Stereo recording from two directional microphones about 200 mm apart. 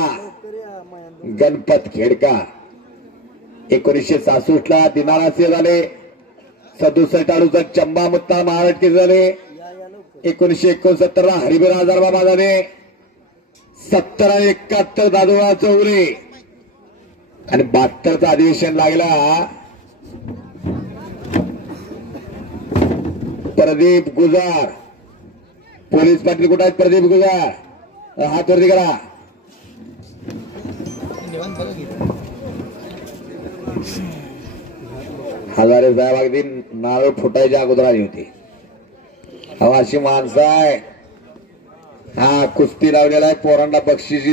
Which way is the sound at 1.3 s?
50° left (ahead or behind).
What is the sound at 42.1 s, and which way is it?
A man's voice, 50° left (ahead or behind).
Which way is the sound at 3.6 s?
50° left (ahead or behind).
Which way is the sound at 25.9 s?
50° left (ahead or behind).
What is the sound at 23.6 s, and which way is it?
A man's voice, 45° left (ahead or behind).